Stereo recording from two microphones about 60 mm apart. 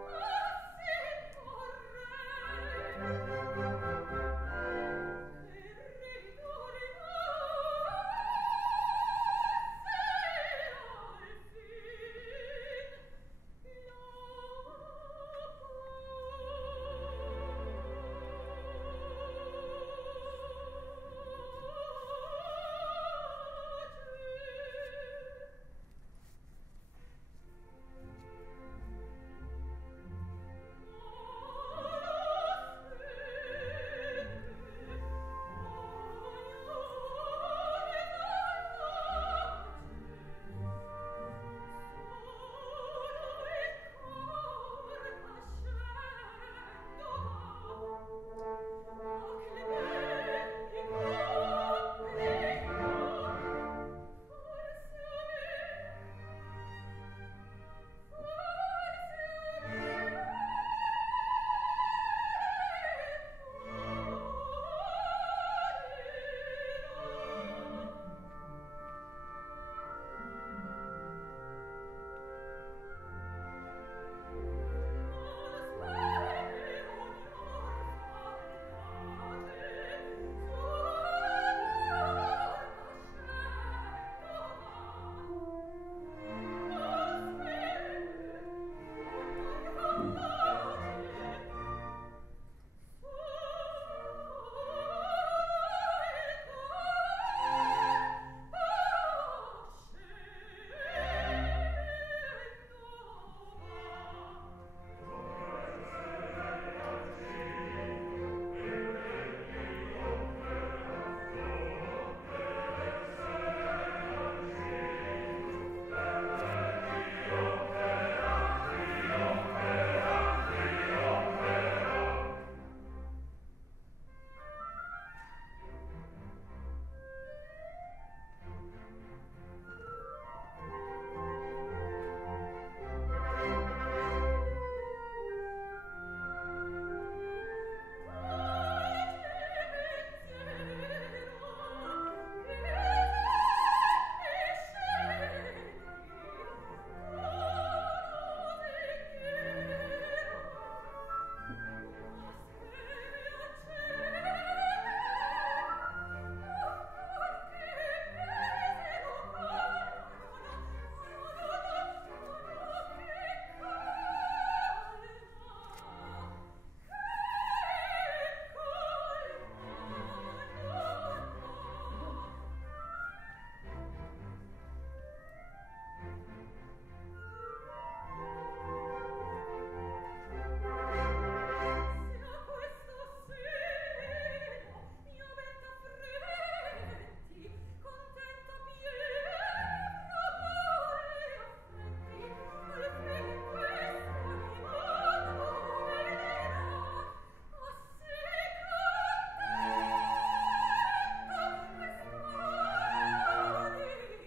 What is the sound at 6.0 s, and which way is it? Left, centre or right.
Opera, right.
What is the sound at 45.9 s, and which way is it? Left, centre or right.
Music, right.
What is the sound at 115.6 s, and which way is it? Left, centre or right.
Music, right.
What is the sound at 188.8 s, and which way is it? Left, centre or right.
Opera, right.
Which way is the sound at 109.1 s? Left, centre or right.
Right.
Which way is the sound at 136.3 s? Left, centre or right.
Right.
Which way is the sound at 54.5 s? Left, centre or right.
Right.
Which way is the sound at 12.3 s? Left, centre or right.
Right.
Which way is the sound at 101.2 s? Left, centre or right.
Right.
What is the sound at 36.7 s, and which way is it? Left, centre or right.
Opera, right.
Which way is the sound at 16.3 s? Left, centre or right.
Right.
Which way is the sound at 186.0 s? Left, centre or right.
Right.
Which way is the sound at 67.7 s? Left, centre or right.
Right.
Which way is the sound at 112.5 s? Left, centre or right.
Right.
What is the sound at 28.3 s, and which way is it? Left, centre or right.
Music, right.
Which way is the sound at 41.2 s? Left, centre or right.
Centre.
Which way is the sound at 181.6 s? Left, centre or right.
Right.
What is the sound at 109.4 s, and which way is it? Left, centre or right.
Music, right.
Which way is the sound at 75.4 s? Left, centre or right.
Right.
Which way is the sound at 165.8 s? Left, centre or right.
Right.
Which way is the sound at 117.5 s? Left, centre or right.
Right.